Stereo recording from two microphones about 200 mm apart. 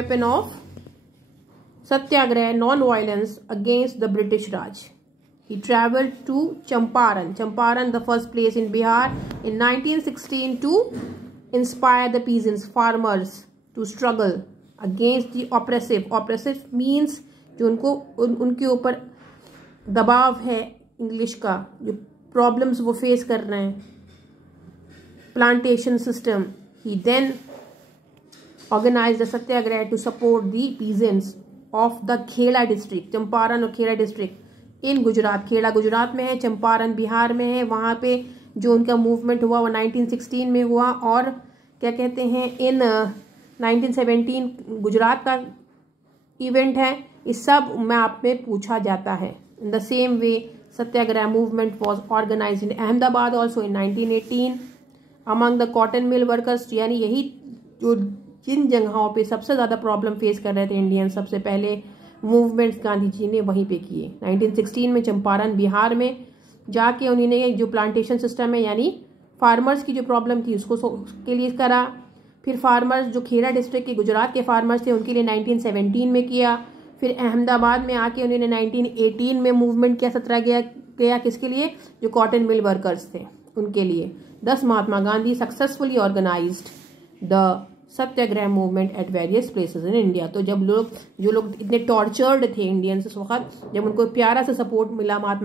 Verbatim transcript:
weapon of Satyagraha, non-violence against the British Raj. He travelled to Champaran, Champaran, the first place in Bihar, in nineteen sixteen to inspire the peasants, farmers, to struggle against the oppressive. Oppressive means जो उनको उन, उनके ऊपर दबाव है English का, जो problems वो फेस कर रहे हैं, plantation system. He then organized a satyagraha to support the peasants of the Kheda district, Champaran और खेड़ा डिस्ट्रिक्ट इन गुजरात. खेड़ा गुजरात में है, चंपारण बिहार में है. वहाँ पे जो उनका मूवमेंट हुआ वो नाइनटीन सिक्सटीन में हुआ. और क्या कहते हैं, इन नाइनटीन सेवेंटीन गुजरात का इवेंट है. इस सब में आप में पूछा जाता है. In the same way Satyagraha movement was organise in Ahmedabad also in nineteen eighteen among the cotton mill workers. यानी यही जो जिन जगहों पे सबसे ज़्यादा प्रॉब्लम फेस कर रहे थे इंडियन, सबसे पहले मूवमेंट्स गांधी जी ने वहीं पे किए. नाइनटीन सिक्सटीन में चंपारण बिहार में जाके उन्होंने जो प्लांटेशन सिस्टम है यानी फार्मर्स की जो प्रॉब्लम थी उसको के लिए करा. फिर फार्मर्स जो खेड़ा डिस्ट्रिक्ट के गुजरात के फार्मर्स थे उनके लिए नाइनटीन सेवेंटीन में किया. फिर अहमदाबाद में आके उन्होंने नाइनटीन एटीन में मूवमेंट किया, सत्रह गया गया किसके लिए, जो कॉटन मिल वर्कर्स थे उनके लिए. दस Mahatma Gandhi successfully organised the Satyagraha movement at various places in India. तो जब लोग जो लोग इतने टॉर्चर्ड थे इंडियंस उस वक्त, जब उनको प्यारा सा सपोर्ट मिला महात्मा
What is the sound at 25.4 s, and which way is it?
A woman's voice, 15° right (ahead or behind).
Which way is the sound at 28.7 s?
15° right (ahead or behind).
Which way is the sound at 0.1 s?
20° right (ahead or behind).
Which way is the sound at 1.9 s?
20° right (ahead or behind).